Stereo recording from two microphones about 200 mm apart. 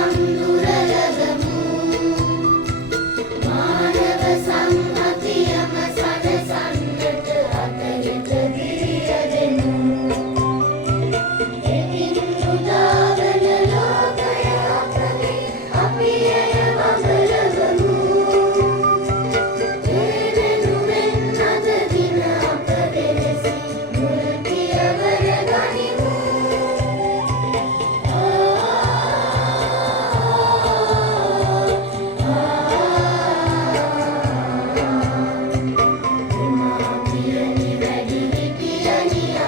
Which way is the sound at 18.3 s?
55° right (ahead or behind).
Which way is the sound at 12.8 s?
30° right (ahead or behind).